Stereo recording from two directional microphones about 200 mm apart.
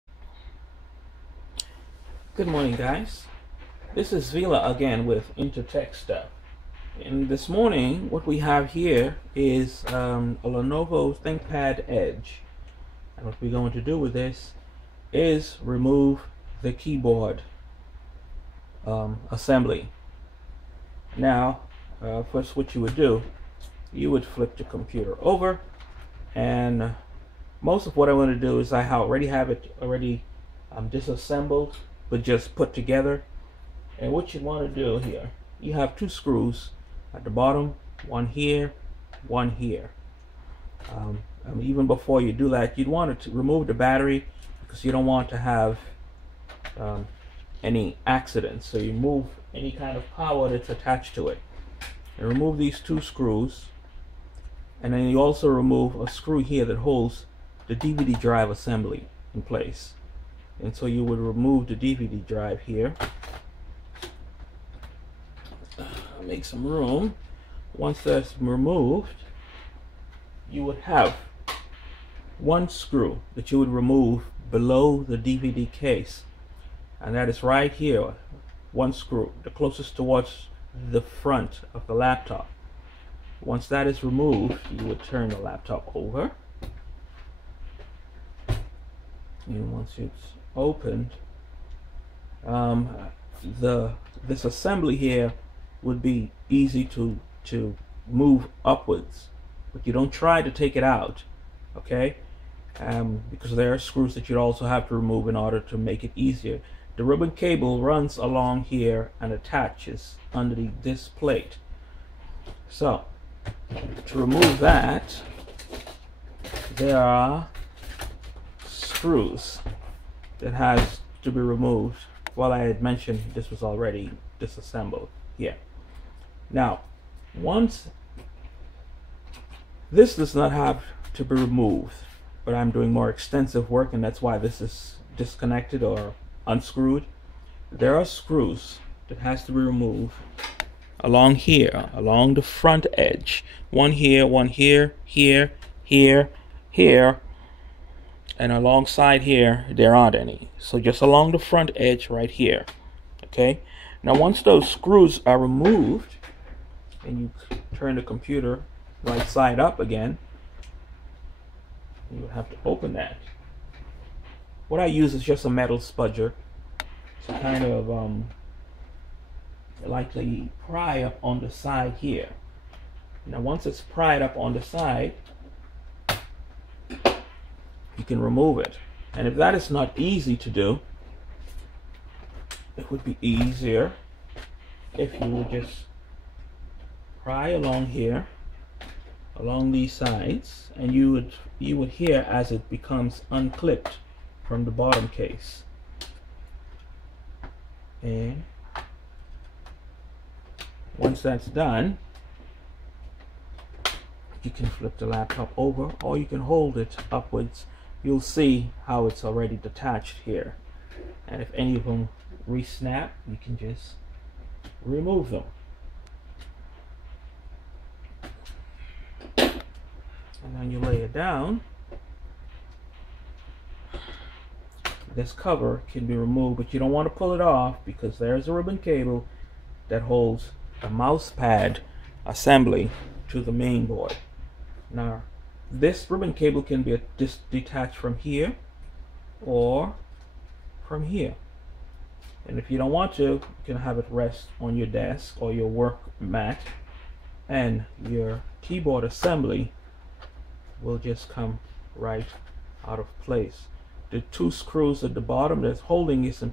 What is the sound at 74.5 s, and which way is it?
Speech, centre (ahead or behind).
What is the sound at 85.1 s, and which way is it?
Speech, 5° right (ahead or behind).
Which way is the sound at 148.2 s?
50° right (ahead or behind).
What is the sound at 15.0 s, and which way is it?
Speech, 5° right (ahead or behind).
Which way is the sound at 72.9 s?
20° left (ahead or behind).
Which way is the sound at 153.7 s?
5° right (ahead or behind).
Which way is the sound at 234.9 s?
5° right (ahead or behind).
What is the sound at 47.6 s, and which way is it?
Speech, centre (ahead or behind).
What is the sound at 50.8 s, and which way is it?
Speech, centre (ahead or behind).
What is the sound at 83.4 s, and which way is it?
Speech, centre (ahead or behind).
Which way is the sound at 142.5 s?
20° left (ahead or behind).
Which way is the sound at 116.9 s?
15° right (ahead or behind).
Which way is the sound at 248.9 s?
5° right (ahead or behind).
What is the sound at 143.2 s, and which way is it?
Speech, 35° left (ahead or behind).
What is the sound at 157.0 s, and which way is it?
Speech, 5° right (ahead or behind).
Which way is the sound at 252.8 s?
5° right (ahead or behind).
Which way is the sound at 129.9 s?
Centre (ahead or behind).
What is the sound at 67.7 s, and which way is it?
Speech, 5° left (ahead or behind).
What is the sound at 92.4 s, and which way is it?
Speech, 10° right (ahead or behind).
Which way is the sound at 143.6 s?
45° left (ahead or behind).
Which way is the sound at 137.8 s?
Centre (ahead or behind).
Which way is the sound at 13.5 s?
20° right (ahead or behind).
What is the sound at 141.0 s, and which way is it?
Speech, 60° left (ahead or behind).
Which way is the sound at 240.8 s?
Centre (ahead or behind).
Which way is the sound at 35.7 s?
5° right (ahead or behind).